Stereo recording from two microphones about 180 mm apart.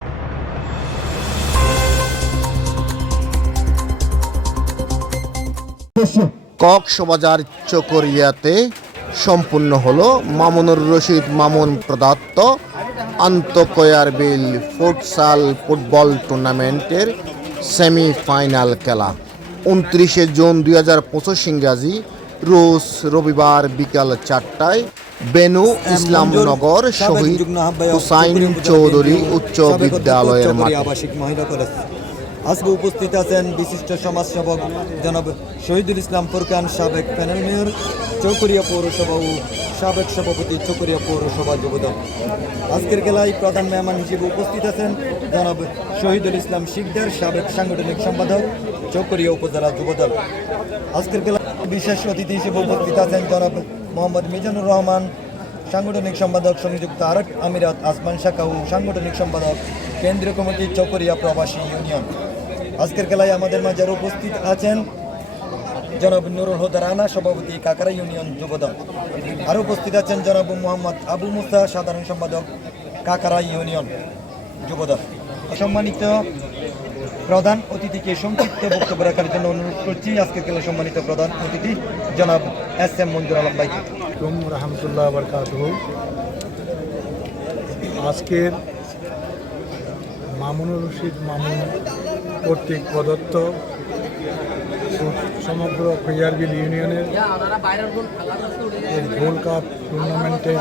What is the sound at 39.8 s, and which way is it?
Speech, 25° left (ahead or behind).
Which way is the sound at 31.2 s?
40° left (ahead or behind).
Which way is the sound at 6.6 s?
30° right (ahead or behind).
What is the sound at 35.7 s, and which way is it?
A man's voice, 40° left (ahead or behind).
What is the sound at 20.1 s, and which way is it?
Speech, 20° right (ahead or behind).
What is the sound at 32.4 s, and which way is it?
Speech, 15° left (ahead or behind).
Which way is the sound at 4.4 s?
Centre (ahead or behind).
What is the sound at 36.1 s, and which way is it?
Speech, 20° left (ahead or behind).